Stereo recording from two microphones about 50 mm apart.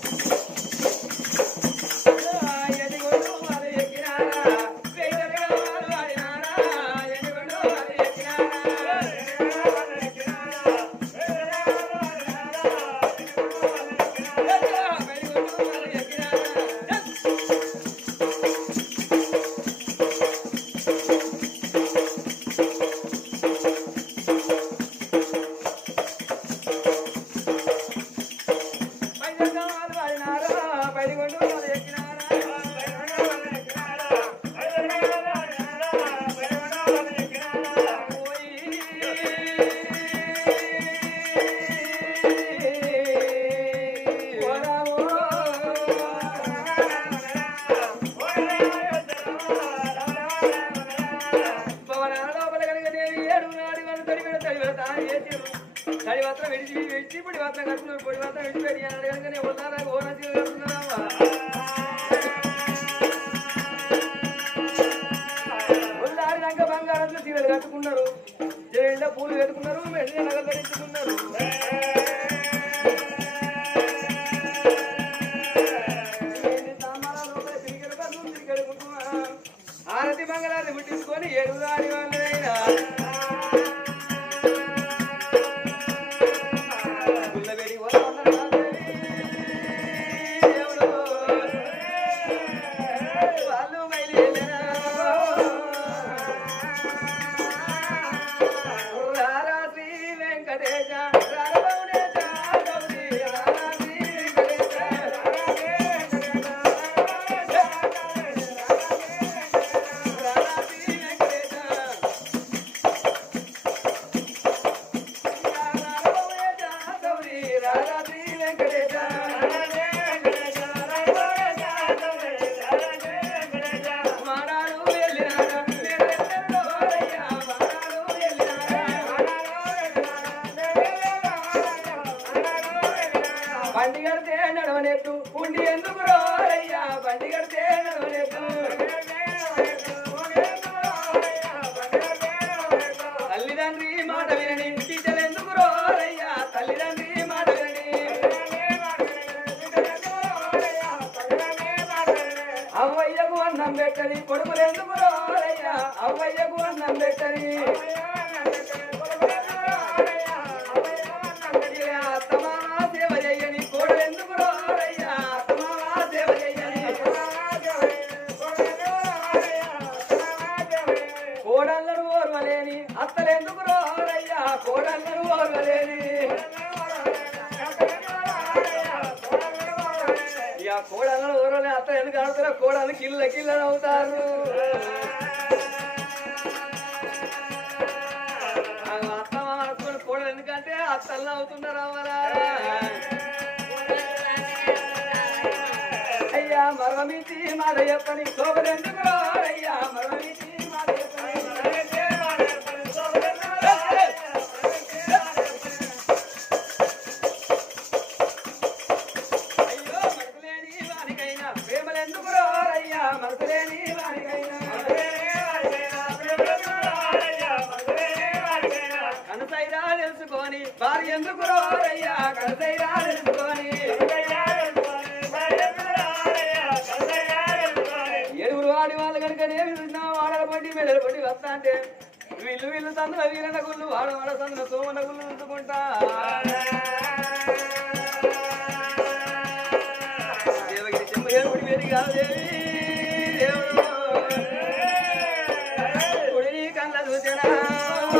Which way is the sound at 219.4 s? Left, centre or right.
Centre.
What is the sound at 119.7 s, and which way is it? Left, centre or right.
Music, centre.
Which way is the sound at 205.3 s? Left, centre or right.
Centre.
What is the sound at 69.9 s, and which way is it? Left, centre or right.
Speech, right.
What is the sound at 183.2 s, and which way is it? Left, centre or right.
Speech, right.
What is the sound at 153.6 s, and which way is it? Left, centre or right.
Music, right.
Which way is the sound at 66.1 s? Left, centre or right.
Right.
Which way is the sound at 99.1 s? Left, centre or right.
Right.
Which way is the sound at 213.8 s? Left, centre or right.
Right.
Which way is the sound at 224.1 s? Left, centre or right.
Centre.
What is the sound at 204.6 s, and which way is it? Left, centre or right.
Music, centre.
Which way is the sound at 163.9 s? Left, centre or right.
Right.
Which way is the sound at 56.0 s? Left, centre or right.
Right.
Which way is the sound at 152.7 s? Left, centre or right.
Right.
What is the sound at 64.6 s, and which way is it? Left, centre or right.
Music, centre.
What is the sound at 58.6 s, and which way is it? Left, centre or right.
Music, centre.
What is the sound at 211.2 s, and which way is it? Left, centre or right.
Music, centre.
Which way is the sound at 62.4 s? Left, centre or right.
Left.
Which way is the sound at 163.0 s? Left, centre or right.
Centre.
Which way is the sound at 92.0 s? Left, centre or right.
Left.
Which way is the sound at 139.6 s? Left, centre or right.
Centre.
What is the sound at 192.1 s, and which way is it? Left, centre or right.
Music, centre.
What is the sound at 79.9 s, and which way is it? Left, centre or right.
Music, centre.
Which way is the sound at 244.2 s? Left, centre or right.
Left.